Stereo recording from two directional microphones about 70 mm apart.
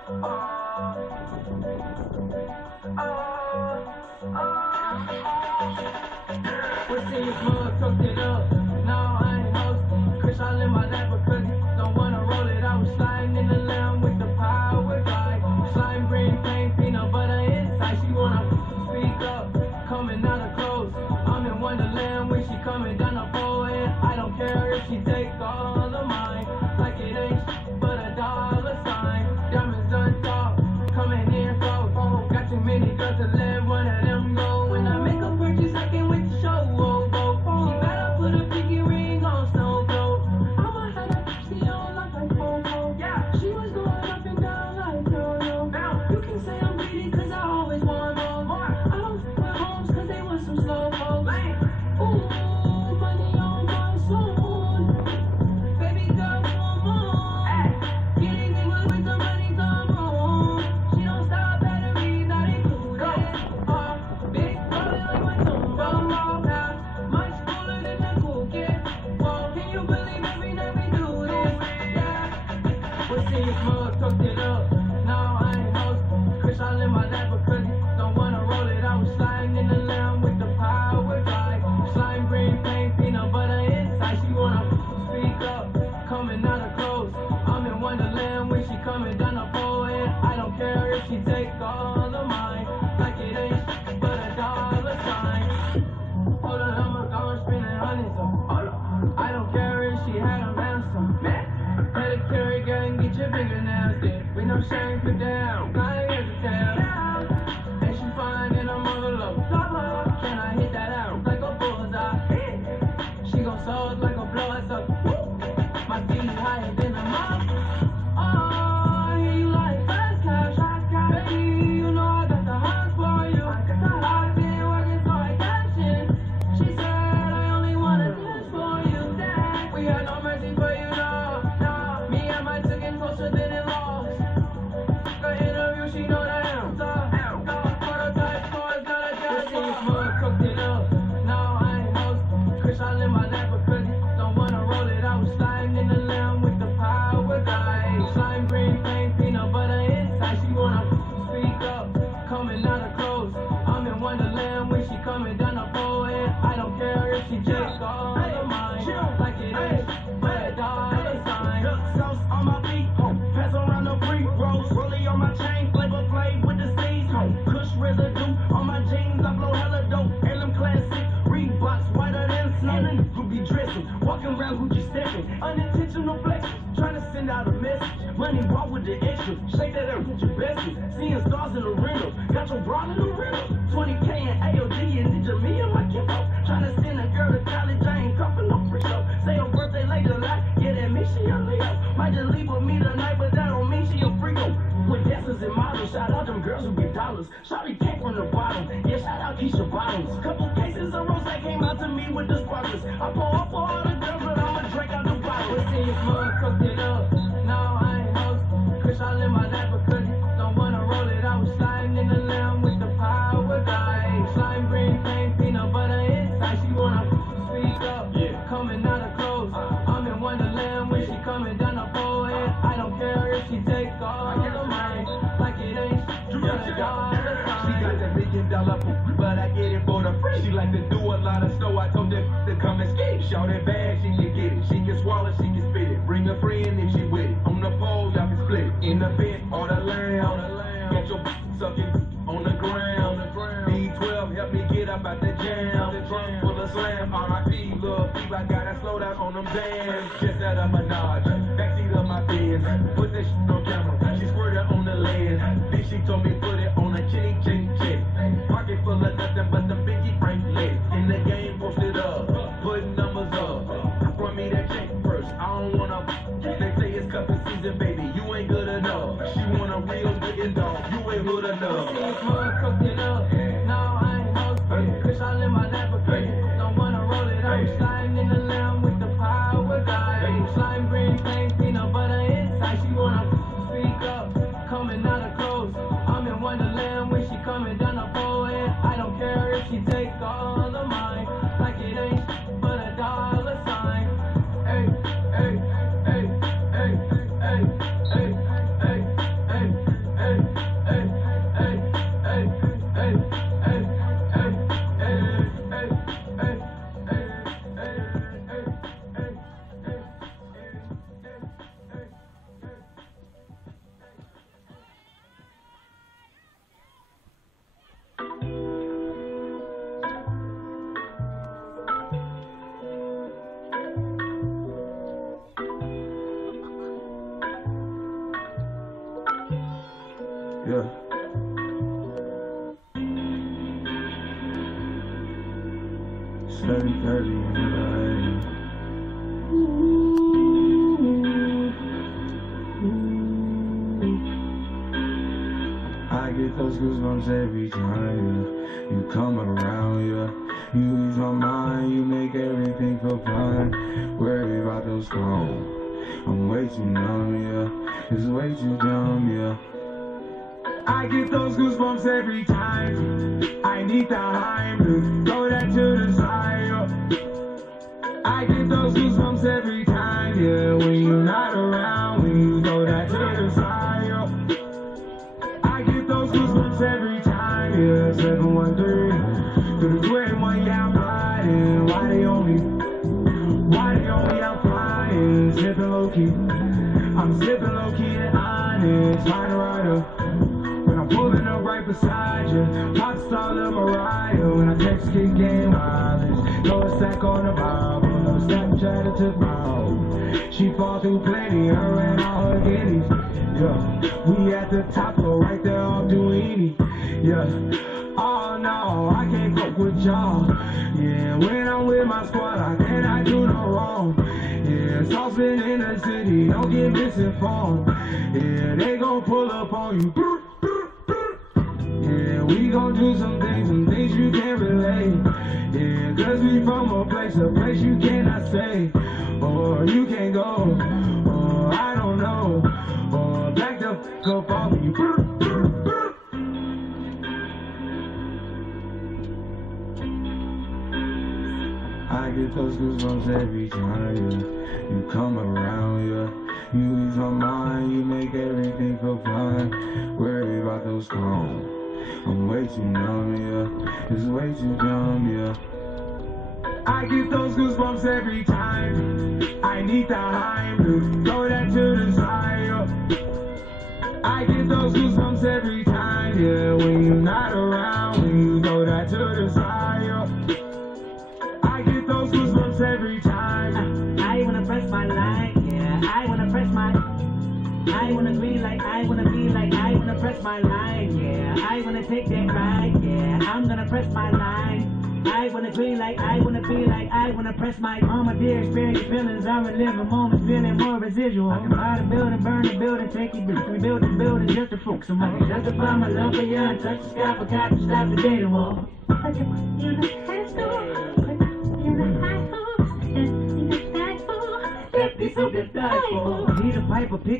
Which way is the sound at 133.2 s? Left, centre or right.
Left.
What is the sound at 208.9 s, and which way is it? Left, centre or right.
Music, centre.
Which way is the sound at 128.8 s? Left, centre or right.
Left.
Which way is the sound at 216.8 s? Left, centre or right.
Left.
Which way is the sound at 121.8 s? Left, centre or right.
Left.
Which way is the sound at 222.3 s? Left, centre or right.
Left.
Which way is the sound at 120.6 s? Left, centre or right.
Left.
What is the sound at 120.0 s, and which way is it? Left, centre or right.
Music, centre.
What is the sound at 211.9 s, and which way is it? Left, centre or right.
Music, centre.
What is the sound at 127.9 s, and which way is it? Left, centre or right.
Music, left.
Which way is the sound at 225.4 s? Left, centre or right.
Left.